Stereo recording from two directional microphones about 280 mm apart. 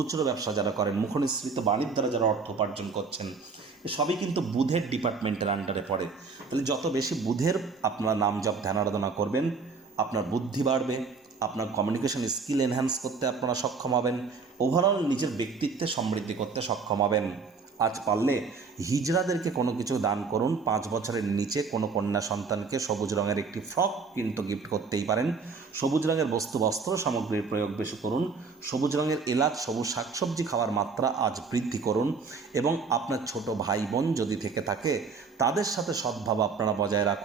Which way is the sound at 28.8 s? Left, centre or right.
Centre.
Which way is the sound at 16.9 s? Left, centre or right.
Centre.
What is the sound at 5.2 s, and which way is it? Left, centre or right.
A man's voice, centre.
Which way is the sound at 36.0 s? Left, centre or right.
Centre.